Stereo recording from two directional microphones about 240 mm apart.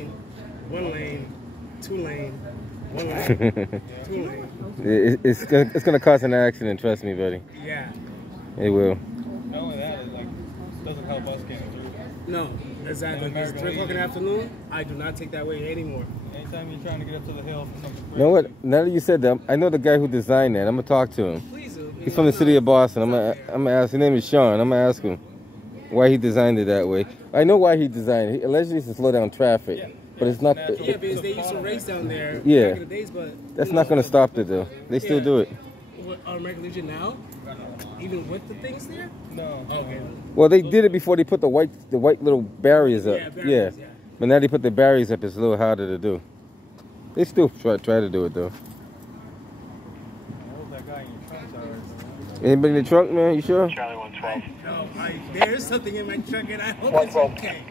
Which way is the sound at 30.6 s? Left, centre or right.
Left.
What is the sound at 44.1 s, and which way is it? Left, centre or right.
Speech, centre.